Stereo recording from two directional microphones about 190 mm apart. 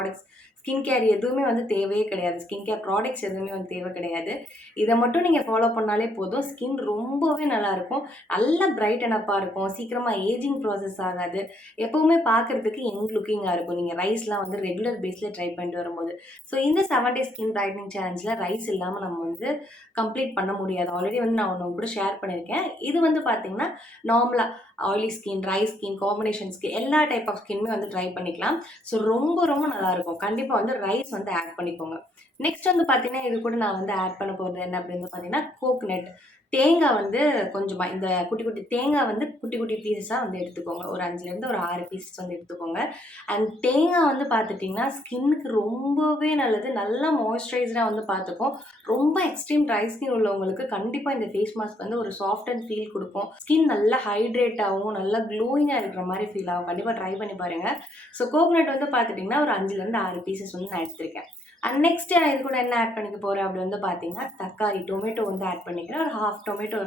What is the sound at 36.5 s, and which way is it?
A woman's voice, 5° left (ahead or behind).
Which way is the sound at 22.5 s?
10° left (ahead or behind).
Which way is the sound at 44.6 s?
5° left (ahead or behind).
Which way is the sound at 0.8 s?
5° left (ahead or behind).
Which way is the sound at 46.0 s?
5° left (ahead or behind).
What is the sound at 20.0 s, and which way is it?
A woman's voice, 5° left (ahead or behind).